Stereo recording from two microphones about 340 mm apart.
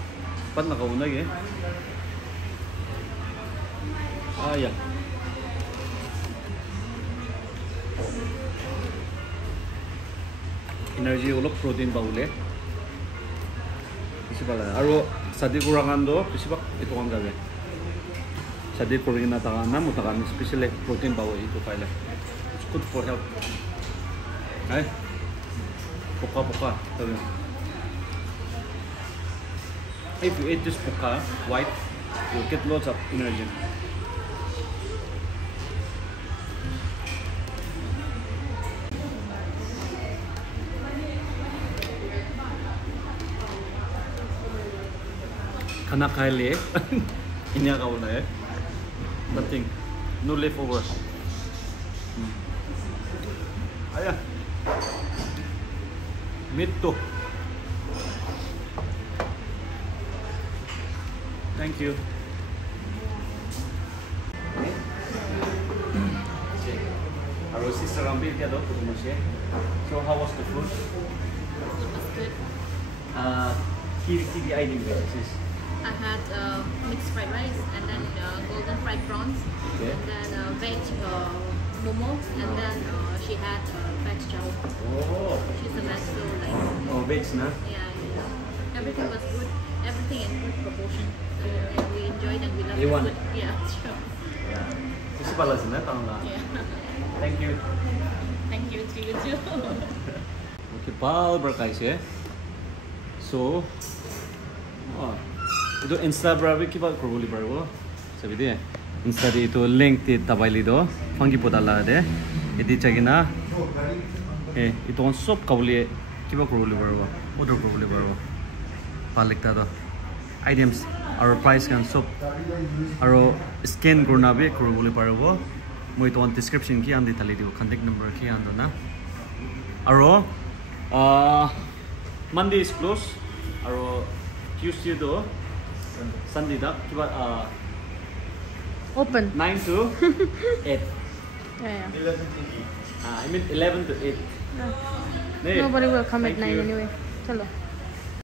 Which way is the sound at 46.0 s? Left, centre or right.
Centre.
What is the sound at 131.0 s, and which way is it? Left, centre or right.
Speech, centre.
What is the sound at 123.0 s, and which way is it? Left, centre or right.
Speech, right.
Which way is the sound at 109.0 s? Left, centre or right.
Right.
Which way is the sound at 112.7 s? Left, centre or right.
Right.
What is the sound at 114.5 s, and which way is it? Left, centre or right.
Speech, right.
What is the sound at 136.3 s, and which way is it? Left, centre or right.
Speech, centre.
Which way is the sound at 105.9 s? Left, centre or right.
Centre.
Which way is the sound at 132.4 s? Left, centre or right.
Centre.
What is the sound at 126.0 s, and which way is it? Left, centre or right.
Speech, right.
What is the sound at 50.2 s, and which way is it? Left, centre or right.
Speech, centre.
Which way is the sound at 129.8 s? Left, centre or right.
Right.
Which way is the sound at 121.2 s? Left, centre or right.
Right.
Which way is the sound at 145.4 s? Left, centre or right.
Centre.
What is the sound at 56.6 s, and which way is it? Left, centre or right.
Speech, centre.